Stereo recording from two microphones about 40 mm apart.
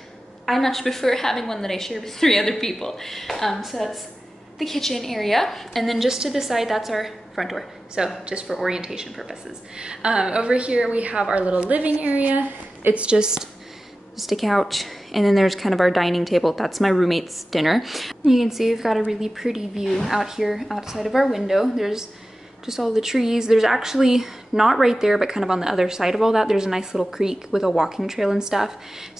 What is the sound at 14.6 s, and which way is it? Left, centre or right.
A woman's voice, centre.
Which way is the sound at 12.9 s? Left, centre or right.
Right.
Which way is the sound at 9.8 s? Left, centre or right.
Right.